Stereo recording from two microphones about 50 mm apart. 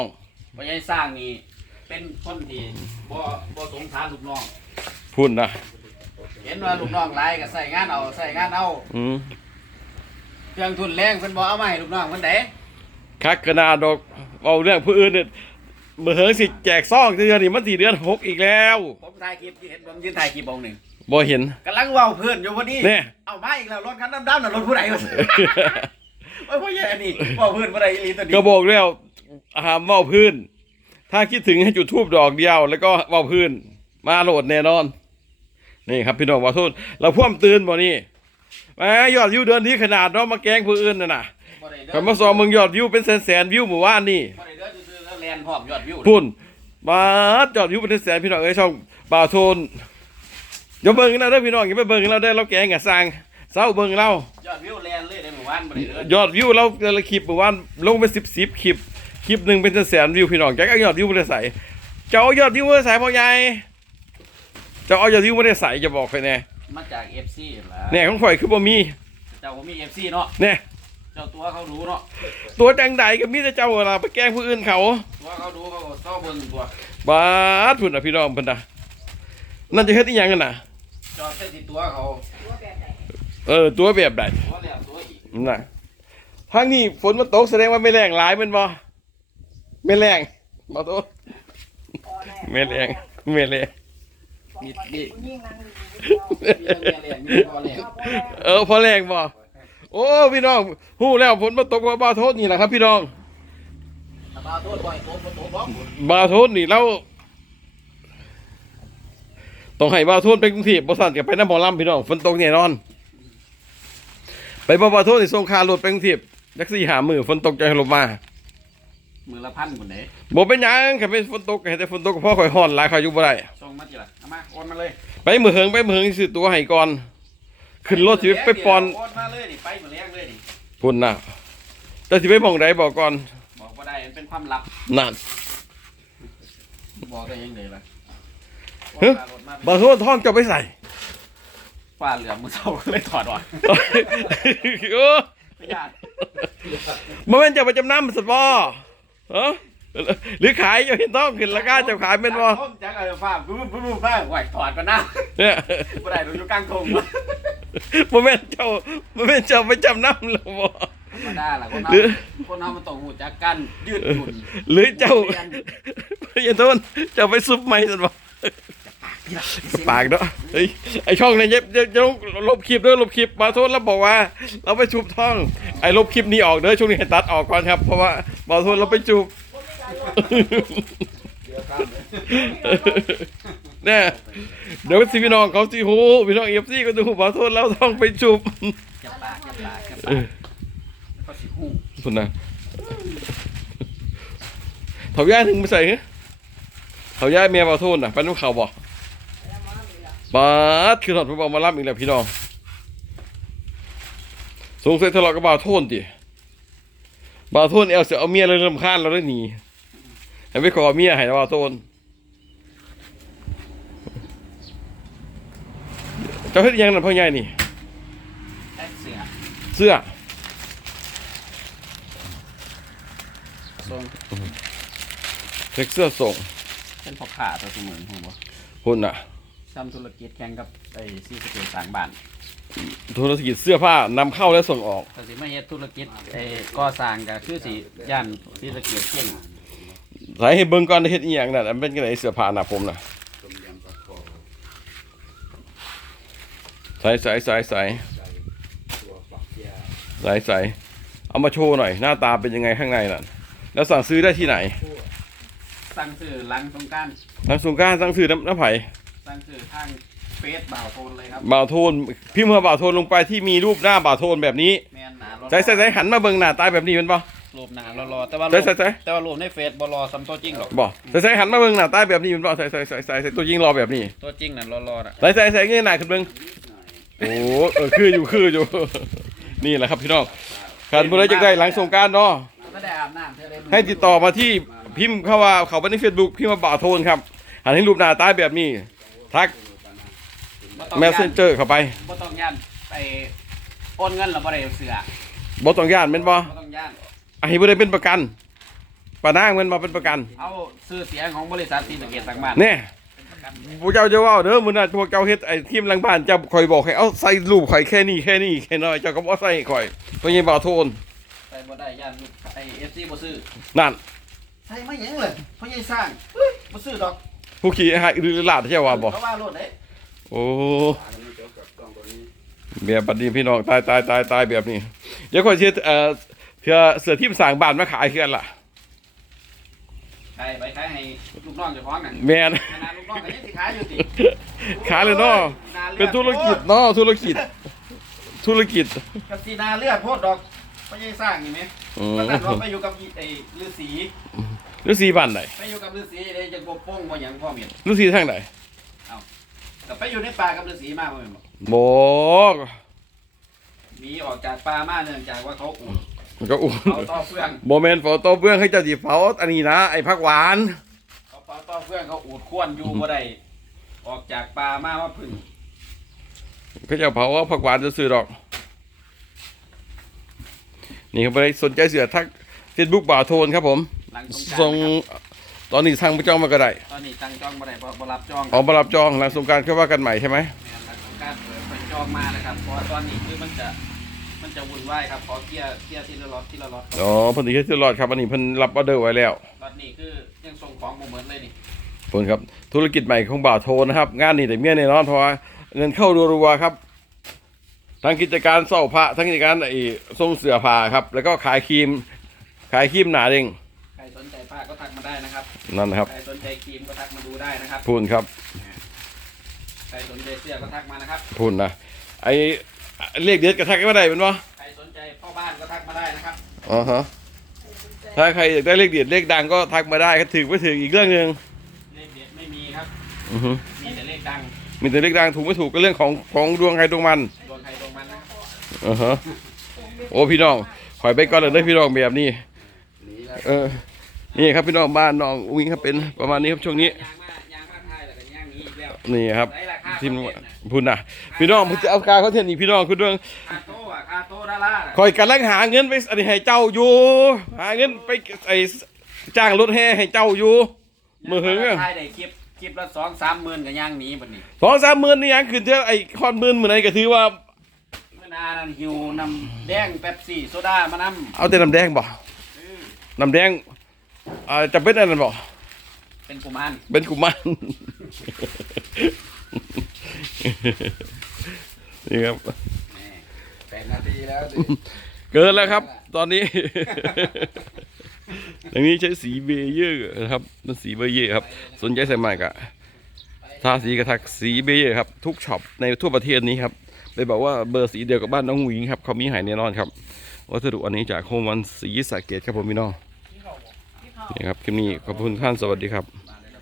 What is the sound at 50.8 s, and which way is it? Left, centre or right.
A man's voice, left.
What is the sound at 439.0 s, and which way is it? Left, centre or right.
Speech, left.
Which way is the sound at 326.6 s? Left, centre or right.
Left.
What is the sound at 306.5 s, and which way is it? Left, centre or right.
Speech, left.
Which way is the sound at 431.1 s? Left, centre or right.
Left.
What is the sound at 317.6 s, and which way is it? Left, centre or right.
Speech, centre.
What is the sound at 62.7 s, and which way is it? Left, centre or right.
Speech, centre.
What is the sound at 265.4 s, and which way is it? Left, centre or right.
A man's voice, left.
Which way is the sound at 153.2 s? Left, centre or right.
Left.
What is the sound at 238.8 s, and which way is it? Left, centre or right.
Speech, left.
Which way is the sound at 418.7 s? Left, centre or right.
Centre.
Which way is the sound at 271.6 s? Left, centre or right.
Left.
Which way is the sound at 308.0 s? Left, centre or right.
Left.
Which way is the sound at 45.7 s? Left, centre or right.
Left.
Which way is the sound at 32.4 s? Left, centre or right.
Centre.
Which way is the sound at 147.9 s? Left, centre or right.
Left.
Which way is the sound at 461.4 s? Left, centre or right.
Left.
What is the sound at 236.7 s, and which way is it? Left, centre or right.
Speech, left.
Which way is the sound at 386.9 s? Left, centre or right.
Left.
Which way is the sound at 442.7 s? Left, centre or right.
Centre.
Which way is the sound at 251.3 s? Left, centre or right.
Left.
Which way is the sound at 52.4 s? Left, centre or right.
Left.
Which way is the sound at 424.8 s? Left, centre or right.
Left.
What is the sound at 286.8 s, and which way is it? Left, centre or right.
Speech, left.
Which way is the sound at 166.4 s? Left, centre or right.
Left.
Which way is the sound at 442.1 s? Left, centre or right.
Left.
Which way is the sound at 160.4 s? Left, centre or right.
Left.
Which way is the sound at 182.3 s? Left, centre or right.
Left.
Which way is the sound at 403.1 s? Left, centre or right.
Left.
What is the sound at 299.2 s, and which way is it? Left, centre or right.
Speech, left.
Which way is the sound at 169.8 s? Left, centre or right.
Left.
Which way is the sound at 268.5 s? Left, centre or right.
Left.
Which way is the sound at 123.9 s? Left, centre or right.
Centre.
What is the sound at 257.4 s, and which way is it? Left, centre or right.
Speech, left.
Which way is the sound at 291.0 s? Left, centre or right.
Left.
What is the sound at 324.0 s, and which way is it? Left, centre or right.
Speech, centre.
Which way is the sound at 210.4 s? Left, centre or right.
Centre.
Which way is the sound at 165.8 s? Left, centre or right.
Left.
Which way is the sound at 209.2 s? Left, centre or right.
Left.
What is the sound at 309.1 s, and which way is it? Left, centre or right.
Speech, left.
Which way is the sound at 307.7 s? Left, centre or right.
Left.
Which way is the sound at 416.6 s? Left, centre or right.
Right.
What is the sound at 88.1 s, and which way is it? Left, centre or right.
Speech, left.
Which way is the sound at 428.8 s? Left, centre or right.
Centre.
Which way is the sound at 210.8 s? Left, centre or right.
Left.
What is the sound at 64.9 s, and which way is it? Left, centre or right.
A man's voice, left.